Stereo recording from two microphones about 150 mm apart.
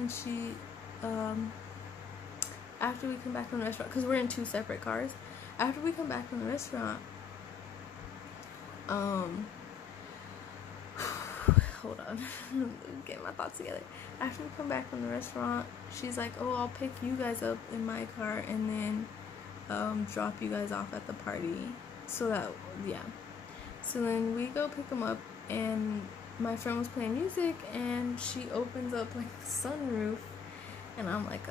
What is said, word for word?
And she, um, after we come back from the restaurant, because we're in two separate cars, after we come back from the restaurant, um, hold on, get my thoughts together. After we come back from the restaurant, she's like, oh, I'll pick you guys up in my car and then, um, drop you guys off at the party. So that, yeah. So then we go pick them up, and my friend was playing music, and she opens up like the sunroof, and I'm like,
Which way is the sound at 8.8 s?
20° left (ahead or behind).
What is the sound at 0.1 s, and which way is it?
Speech, 15° left (ahead or behind).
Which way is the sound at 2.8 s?
15° left (ahead or behind).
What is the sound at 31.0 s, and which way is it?
Speech, 10° left (ahead or behind).